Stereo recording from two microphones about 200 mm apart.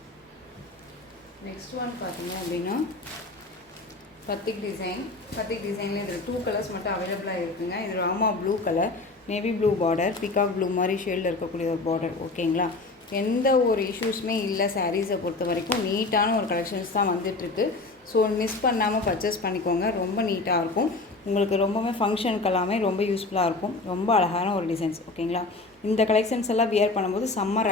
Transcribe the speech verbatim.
Next one பார்த்தீங்க அப்படின்னா பத்திக் design. பத்திக் டிசைனில் இதில் டூ கலர்ஸ் மட்டும் அவைலபிளாக இருக்குங்க. இது Rama blue colour, navy blue border, peacock blue மாதிரி ஷேடில் இருக்கக்கூடிய ஒரு பார்டர். ஓகேங்களா, எந்த ஒரு இஷ்யூஸுமே இல்லை. சாரீஸை பொறுத்த வரைக்கும் நீட்டான ஒரு கலெக்ஷன்ஸ் தான் வந்துட்டுருக்கு. ஸோ மிஸ் பண்ணாமல் பர்ச்சேஸ் பண்ணிக்கோங்க. ரொம்ப நீட்டாக இருக்கும், உங்களுக்கு ரொம்பவே ஃபங்க்ஷனுக்கு எல்லாமே ரொம்ப யூஸ்ஃபுல்லாக இருக்கும். ரொம்ப அழகான ஒரு டிசைன்ஸ். ஓகேங்களா, இந்த கலெக்ஷன்ஸ் எல்லாம் வியர் பண்ணும்போது சம்மர்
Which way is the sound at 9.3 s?
35° left (ahead or behind).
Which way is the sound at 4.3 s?
45° left (ahead or behind).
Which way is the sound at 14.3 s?
45° left (ahead or behind).